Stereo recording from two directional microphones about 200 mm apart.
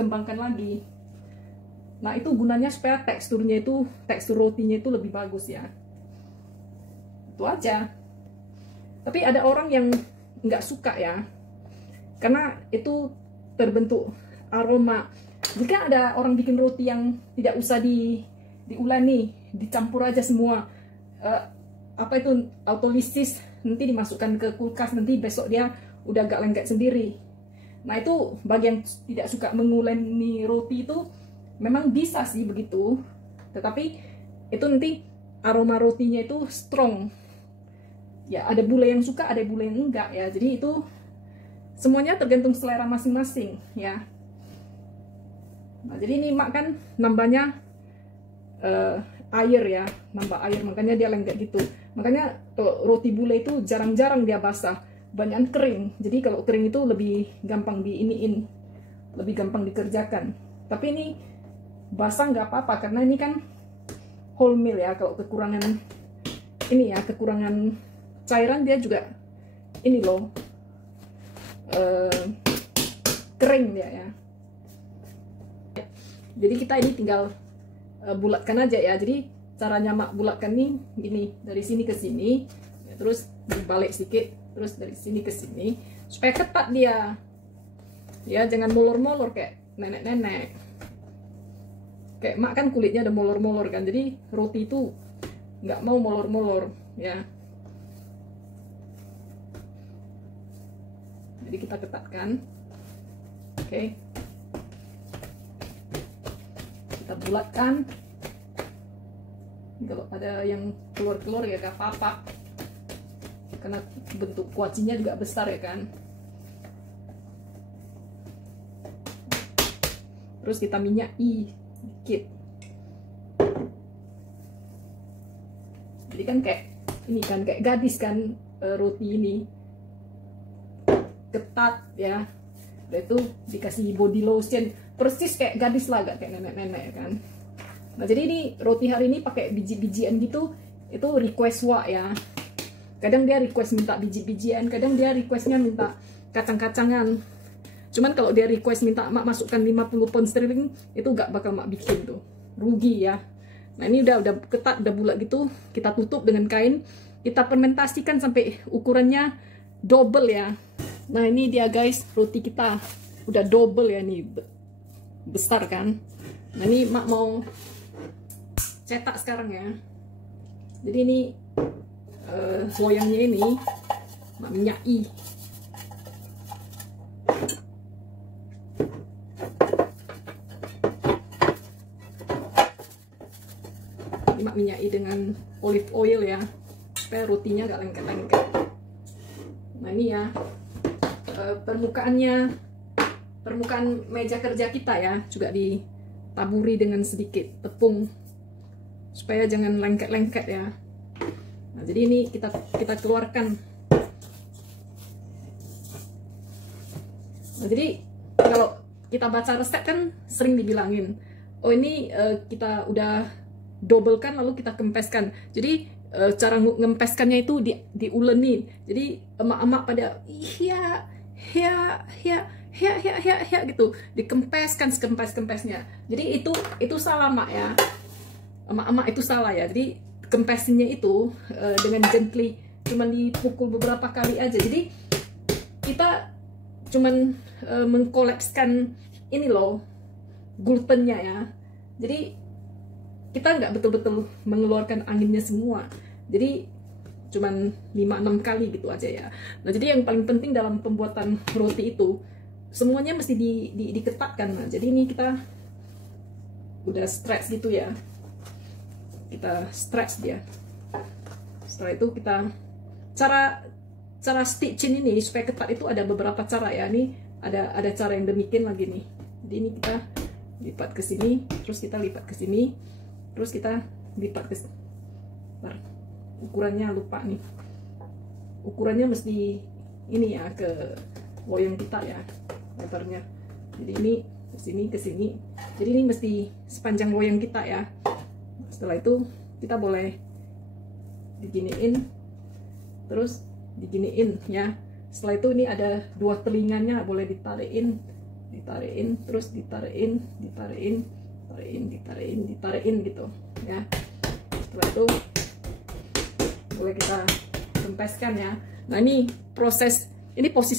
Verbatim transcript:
kembangkan lagi. Nah, itu gunanya supaya teksturnya itu, tekstur rotinya itu lebih bagus ya. Itu aja. Tapi ada orang yang nggak suka ya, karena itu terbentuk aroma. Jika ada orang bikin roti yang tidak usah di diulani, dicampur aja semua, uh, apa itu autolisis, nanti dimasukkan ke kulkas, nanti besok dia udah agak lengket sendiri. Nah, itu bagi yang tidak suka menguleni roti itu memang bisa sih begitu, tetapi itu nanti aroma rotinya itu strong ya. Ada bule yang suka, ada bule yang enggak ya, jadi itu semuanya tergantung selera masing-masing ya. Nah, jadi ini mak kan nambahnya uh, air ya, nambah air, makanya dia lengket gitu. Makanya kalau roti bule itu jarang-jarang dia basah, banyak kering. Jadi kalau kering itu lebih gampang diiniin, lebih gampang dikerjakan. Tapi ini basah nggak apa-apa, karena ini kan wholemeal ya. Kalau kekurangan ini ya, kekurangan cairan, dia juga ini loh uh, kering dia ya. Jadi kita ini tinggal uh, bulatkan aja ya. Jadi caranya mak bulatkan nih gini, dari sini ke sini ya, terus dibalik sedikit, terus dari sini ke sini supaya ketat dia ya. Jangan molor-molor kayak nenek-nenek. Kayak mak kan kulitnya ada molor-molor kan, jadi roti itu nggak mau molor-molor ya. Jadi kita ketatkan, oke okay. Kita bulatkan. Kalau ada yang keluar-keluar ya gak apa-apa, karena bentuk kuacinya juga besar ya kan. Terus kita minyaki dikit. Jadi kan kayak ini kan kayak gadis kan, uh, roti ini ketat ya. Udah itu dikasih body lotion, persis kayak gadis lah, gak kayak nenek-nenek kan. Nah, jadi ini roti hari ini pakai biji-bijian gitu, itu request Wak ya. Kadang dia request minta biji-bijian, kadang dia requestnya minta kacang-kacangan. Cuman kalau dia request minta mak masukkan lima puluh pound sterling, itu gak bakal mak bikin tuh, rugi ya. Nah, ini udah udah ketat, udah bulat gitu, kita tutup dengan kain, kita fermentasikan sampai ukurannya double ya. Nah, ini dia guys, roti kita udah double ya nih. besar kan. Nah ini mak mau cetak sekarang ya. Jadi ini uh, loyangnya ini mak minyaki. Ini mak minyaki dengan olive oil ya, supaya rotinya gak lengket-lengket. Nah ini ya uh, permukaannya, permukaan meja kerja kita ya, juga ditaburi dengan sedikit tepung supaya jangan lengket-lengket ya. Nah, jadi ini kita kita keluarkan. Nah, jadi kalau kita baca resep kan sering dibilangin, oh ini uh, kita udah dobelkan lalu kita kempeskan. Jadi uh, cara ngempeskannya itu di diulenin. Jadi emak-emak pada iya ya ya ya ya ya ya gitu, dikempeskan sekempes-kempesnya. Jadi itu itu salah mak ya. Emak-emak itu salah ya. Jadi kempesinnya itu uh, dengan gently, cuman dipukul beberapa kali aja. Jadi kita cuman uh, mengkolapskan ini loh glutennya ya. Jadi kita nggak betul-betul mengeluarkan anginnya semua. Jadi cuman lima enam kali gitu aja ya. Nah jadi yang paling penting dalam pembuatan roti itu semuanya mesti di, di, diketatkan. Nah jadi ini kita udah stretch gitu ya. Kita stretch dia. Setelah itu kita cara cara stitching ini supaya ketat itu ada beberapa cara ya. Ini ada ada cara yang demikian lagi nih. Jadi ini kita lipat ke sini, terus kita lipat ke sini, terus kita lipat ke sini. Bentar, ukurannya lupa nih. Ukurannya mesti ini ya, ke loyang kita ya, meternya. Jadi ini ke sini ke sini. Jadi ini mesti sepanjang loyang kita ya. Setelah itu kita boleh diginiin, terus diginiin ya. Setelah itu ini ada dua telinganya, boleh ditarikin, ditarikin, terus ditarikin, ditarikin, ditarikin, ditarikin, ditarikin gitu ya. Setelah itu boleh kita kempeskan ya. Nah ini proses, ini posisi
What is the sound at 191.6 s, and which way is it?
A woman's voice, 65° left (ahead or behind).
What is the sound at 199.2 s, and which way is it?
A woman's voice, 55° left (ahead or behind).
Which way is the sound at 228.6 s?
60° left (ahead or behind).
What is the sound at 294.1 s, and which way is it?
A woman's voice, 55° left (ahead or behind).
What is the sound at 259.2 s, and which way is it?
Speech, 50° left (ahead or behind).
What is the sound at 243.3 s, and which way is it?
Speech, 50° left (ahead or behind).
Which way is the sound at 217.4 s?
35° left (ahead or behind).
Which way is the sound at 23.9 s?
45° left (ahead or behind).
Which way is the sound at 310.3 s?
45° left (ahead or behind).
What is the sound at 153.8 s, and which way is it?
A woman's voice, 60° left (ahead or behind).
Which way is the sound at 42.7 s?
40° left (ahead or behind).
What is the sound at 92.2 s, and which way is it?
Speech, 55° left (ahead or behind).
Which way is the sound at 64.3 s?
35° left (ahead or behind).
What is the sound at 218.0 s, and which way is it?
A woman's voice, 60° left (ahead or behind).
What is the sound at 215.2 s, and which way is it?
A woman's voice, 60° left (ahead or behind).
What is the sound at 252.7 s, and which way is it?
Speech, 60° left (ahead or behind).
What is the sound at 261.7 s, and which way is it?
Speech, 50° left (ahead or behind).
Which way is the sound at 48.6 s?
45° left (ahead or behind).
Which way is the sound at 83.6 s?
55° left (ahead or behind).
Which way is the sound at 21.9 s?
50° left (ahead or behind).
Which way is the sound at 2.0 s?
40° left (ahead or behind).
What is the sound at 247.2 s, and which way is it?
A woman's voice, 55° left (ahead or behind).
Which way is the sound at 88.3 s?
55° left (ahead or behind).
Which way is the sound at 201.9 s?
55° left (ahead or behind).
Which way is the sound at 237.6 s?
55° left (ahead or behind).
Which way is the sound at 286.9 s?
55° left (ahead or behind).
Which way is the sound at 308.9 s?
60° left (ahead or behind).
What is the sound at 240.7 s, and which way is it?
Speech, 50° left (ahead or behind).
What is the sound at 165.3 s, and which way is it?
Speech, 35° left (ahead or behind).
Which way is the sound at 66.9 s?
45° left (ahead or behind).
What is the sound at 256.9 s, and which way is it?
Speech, 50° left (ahead or behind).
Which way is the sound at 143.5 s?
50° left (ahead or behind).